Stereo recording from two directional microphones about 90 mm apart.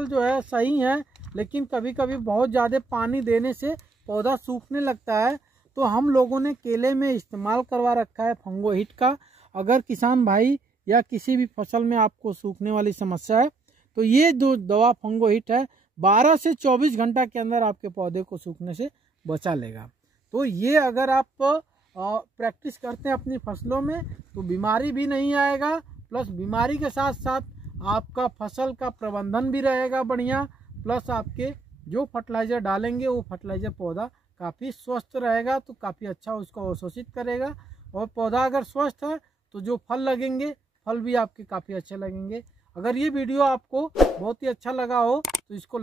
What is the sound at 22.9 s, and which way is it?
Speech, 25° right (ahead or behind).